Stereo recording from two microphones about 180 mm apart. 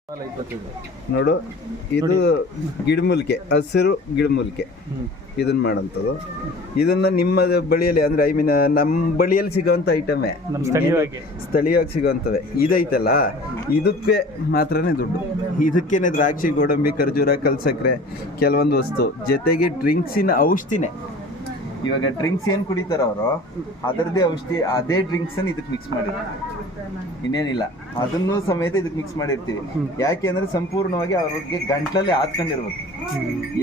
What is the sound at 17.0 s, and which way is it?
Speech, 55° left (ahead or behind).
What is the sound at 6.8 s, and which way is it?
A man's voice, 60° left (ahead or behind).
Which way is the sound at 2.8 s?
65° left (ahead or behind).